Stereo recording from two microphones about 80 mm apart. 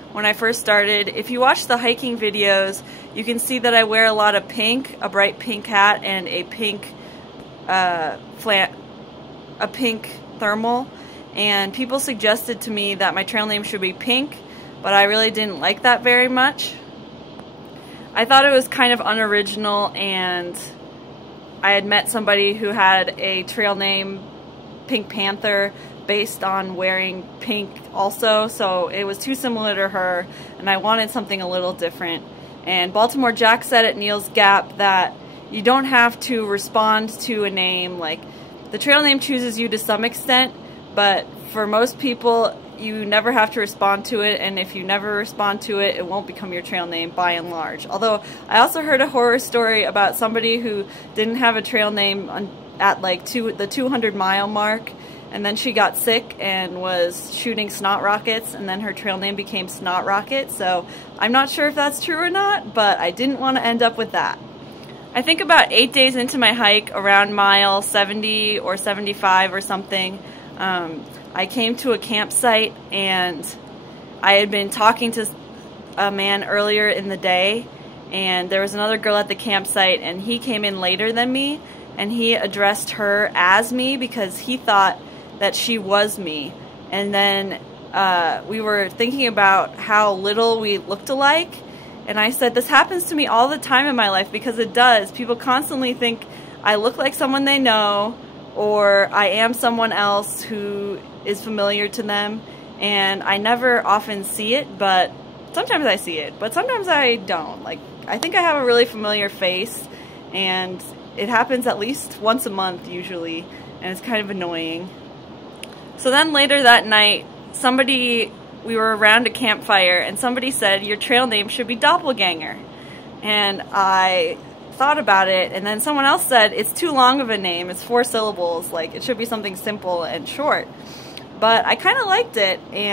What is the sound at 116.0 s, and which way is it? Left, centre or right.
A woman's voice, left.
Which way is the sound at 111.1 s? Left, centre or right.
Left.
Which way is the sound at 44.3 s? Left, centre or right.
Left.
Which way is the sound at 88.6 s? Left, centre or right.
Left.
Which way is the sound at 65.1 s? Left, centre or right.
Left.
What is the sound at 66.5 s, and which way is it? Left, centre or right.
A woman's voice, left.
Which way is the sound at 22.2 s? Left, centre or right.
Left.